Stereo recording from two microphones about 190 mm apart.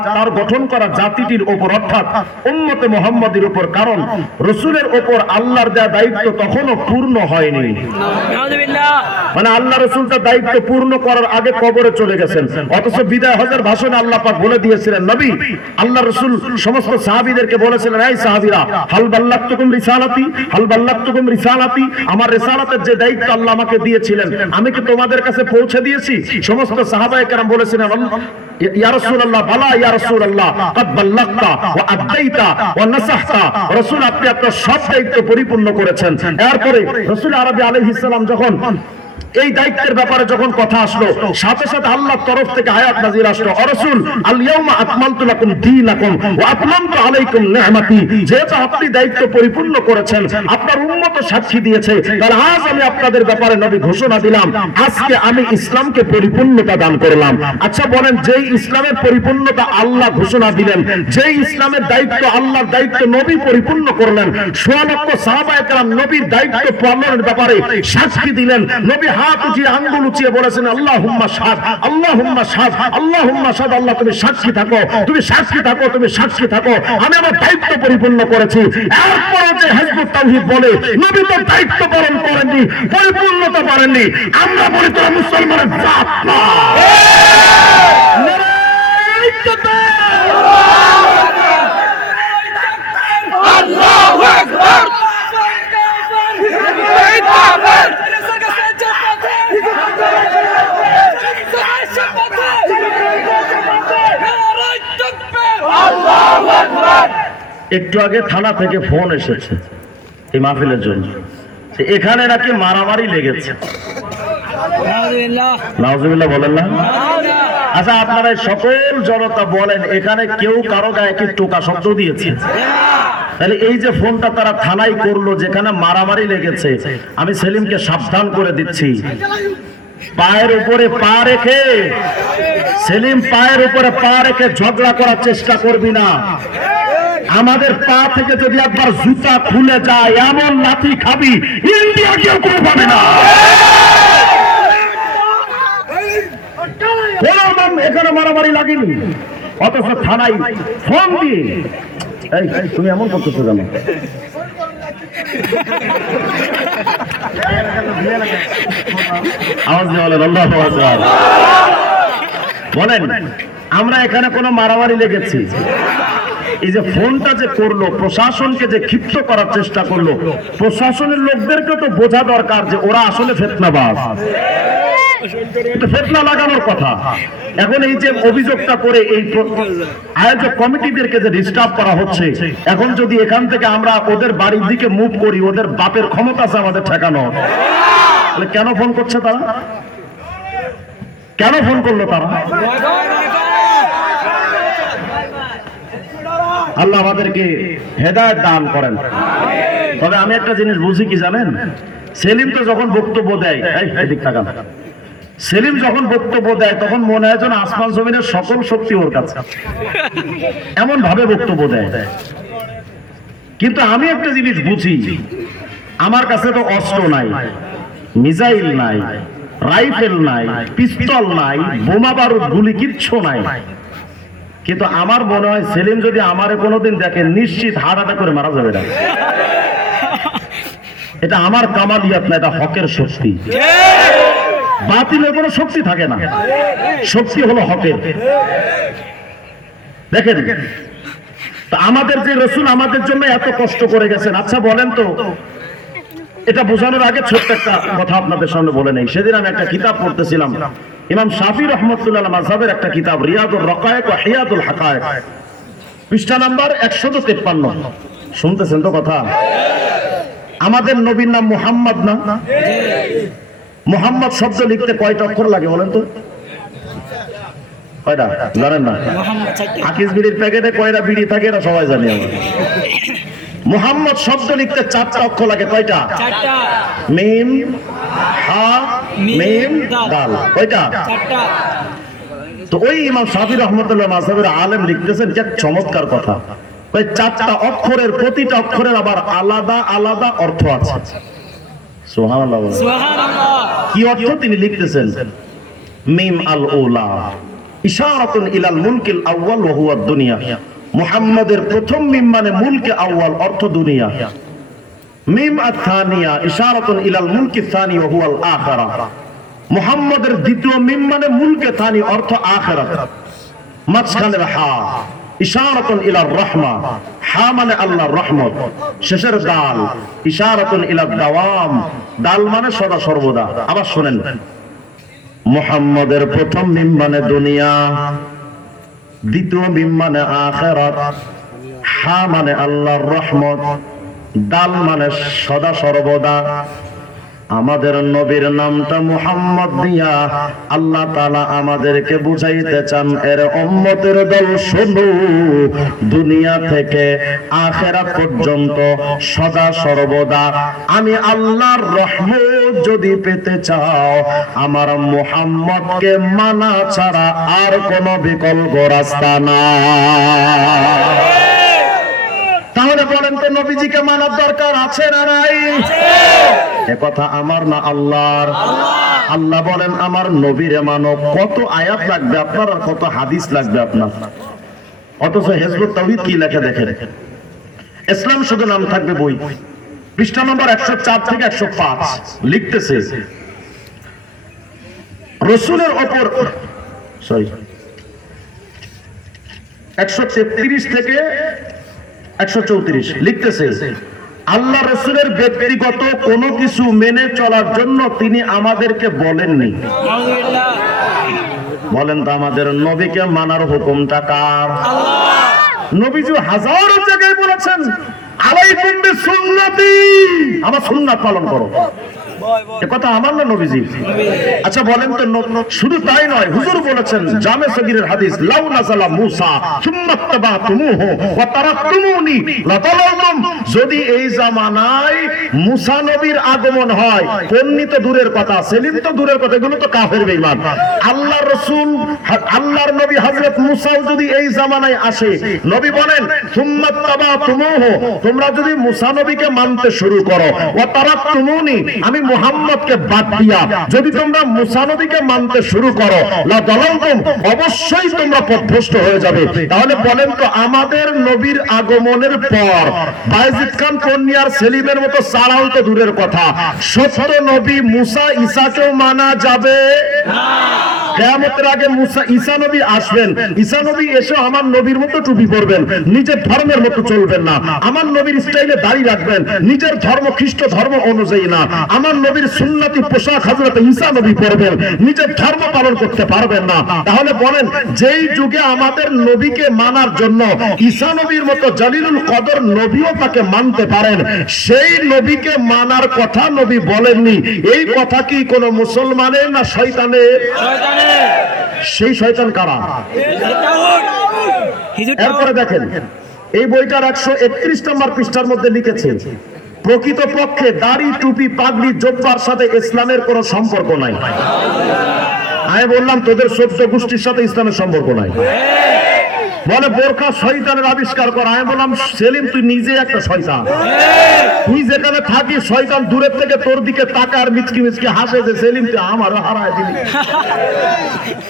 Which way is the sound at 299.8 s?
50° right (ahead or behind).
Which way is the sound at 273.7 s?
5° right (ahead or behind).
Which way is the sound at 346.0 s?
45° right (ahead or behind).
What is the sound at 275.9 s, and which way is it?
A man's voice, 35° right (ahead or behind).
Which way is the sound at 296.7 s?
50° right (ahead or behind).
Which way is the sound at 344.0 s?
Centre (ahead or behind).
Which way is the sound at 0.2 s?
Centre (ahead or behind).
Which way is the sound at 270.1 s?
Centre (ahead or behind).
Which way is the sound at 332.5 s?
45° right (ahead or behind).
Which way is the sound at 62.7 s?
Centre (ahead or behind).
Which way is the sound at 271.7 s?
45° right (ahead or behind).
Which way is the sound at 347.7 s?
Centre (ahead or behind).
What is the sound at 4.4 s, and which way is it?
A man's voice, centre (ahead or behind).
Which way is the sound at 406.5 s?
Centre (ahead or behind).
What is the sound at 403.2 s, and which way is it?
A man's voice, 45° right (ahead or behind).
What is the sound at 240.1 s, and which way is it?
A man's voice, centre (ahead or behind).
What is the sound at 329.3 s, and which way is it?
A man's voice, centre (ahead or behind).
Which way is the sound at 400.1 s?
35° right (ahead or behind).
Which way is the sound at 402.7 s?
50° right (ahead or behind).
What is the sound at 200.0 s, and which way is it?
A man's voice, 10° left (ahead or behind).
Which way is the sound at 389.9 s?
Centre (ahead or behind).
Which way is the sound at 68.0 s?
55° right (ahead or behind).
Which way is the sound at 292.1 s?
45° right (ahead or behind).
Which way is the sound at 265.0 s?
45° right (ahead or behind).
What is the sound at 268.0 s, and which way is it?
A man's voice, 45° right (ahead or behind).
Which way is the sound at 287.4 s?
Centre (ahead or behind).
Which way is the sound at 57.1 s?
45° right (ahead or behind).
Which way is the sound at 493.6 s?
40° right (ahead or behind).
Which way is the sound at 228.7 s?
35° right (ahead or behind).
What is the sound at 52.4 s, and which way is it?
A man's voice, 45° right (ahead or behind).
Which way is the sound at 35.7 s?
Centre (ahead or behind).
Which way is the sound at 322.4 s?
Centre (ahead or behind).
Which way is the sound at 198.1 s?
35° left (ahead or behind).